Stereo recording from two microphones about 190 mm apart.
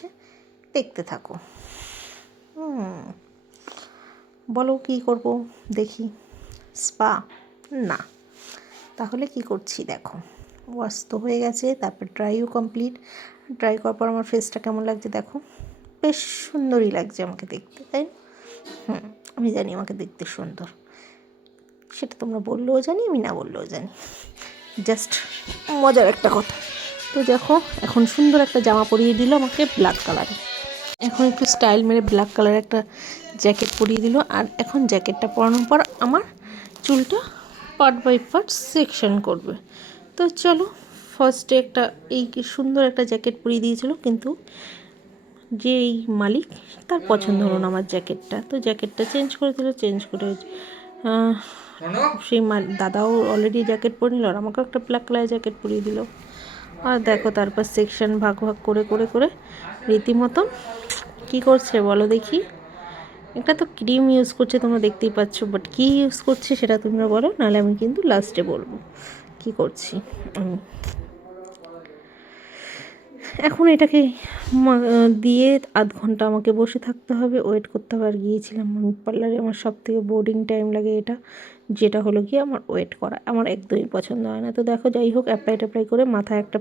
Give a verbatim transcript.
দেখতে থাকো। হুম বলো কী করব দেখি? স্পা না, তাহলে কি করছি দেখো। ওয়াশ তো হয়ে গেছে, তারপর ড্রাইও কমপ্লিট। ড্রাই করার পর আমার ফেসটা কেমন লাগছে দেখো, বেশ সুন্দরই লাগছে আমাকে দেখতে, তাই না? হুম আমি জানি আমাকে দেখতে সুন্দর, সেটা তোমরা বললেও জানি, আমি না বললেও জানি, জাস্ট মজার একটা কথা। তো দেখো এখন সুন্দর একটা জামা পরিয়ে দিল আমাকে ব্ল্যাক কালারে। এখন একটু স্টাইল মেরে ব্ল্যাক কালার একটা জ্যাকেট পরিয়ে দিল। আর এখন জ্যাকেটটা পরানোর পর আমার চুলটা পার্ট বাই পার্ট সেকশন করবে। তো চলো, ফার্স্টে একটা এই সুন্দর একটা জ্যাকেট পরিয়ে দিয়েছিল, কিন্তু যে এই মালিক তার পছন্দ হলো না আমার জ্যাকেটটা, তো জ্যাকেটটা চেঞ্জ করে দিল। চেঞ্জ করে সেই দাদাও অলরেডি জ্যাকেট পরে নিল আর আমাকেও একটা ব্ল্যাক কালার জ্যাকেট পরিয়ে দিল। আর দেখো তারপর সেকশন ভাগ ভাগ করে করে করে রীতিমতন কী করছে বলো দেখি। একটা তো ক্রিম ইউজ করছে তোমরা দেখতেই পাচ্ছ, বাট কী ইউজ করছে সেটা তোমরা বলো, নাহলে আমি কিন্তু লাস্টে বলবো কী করছি আমি। এখন এটাকে দিয়ে আধ ঘন্টা আমাকে বসে থাকতে হবে, ওয়েট করতে হবে। আর গিয়েছিলাম আমি পার্লারে, আমার সব থেকে বোর্ডিং টাইম লাগে এটা, যেটা হলো কি আমার ওয়েট করা, আমার একদমই পছন্দ হয় না। তো দেখো যাই হোক, অ্যাপ্লাই ট্যাপ্লাই করে মাথায় একটা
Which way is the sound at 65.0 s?
10° right (ahead or behind).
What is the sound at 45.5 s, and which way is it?
A woman's voice, 10° right (ahead or behind).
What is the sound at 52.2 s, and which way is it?
A woman's voice, 10° right (ahead or behind).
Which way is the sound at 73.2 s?
10° right (ahead or behind).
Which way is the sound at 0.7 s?
20° right (ahead or behind).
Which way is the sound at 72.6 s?
10° right (ahead or behind).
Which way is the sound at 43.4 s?
15° right (ahead or behind).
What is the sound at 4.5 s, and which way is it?
A woman's voice, 15° right (ahead or behind).